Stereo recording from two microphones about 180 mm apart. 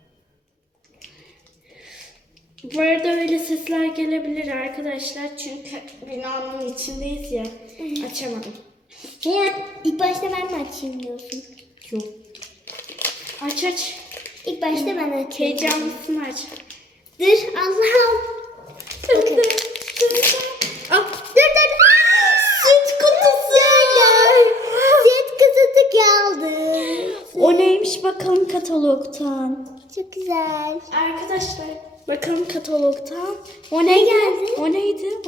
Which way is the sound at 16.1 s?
5° right (ahead or behind).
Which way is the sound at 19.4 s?
Centre (ahead or behind).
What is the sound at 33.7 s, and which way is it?
A child's voice, centre (ahead or behind).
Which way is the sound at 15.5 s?
10° left (ahead or behind).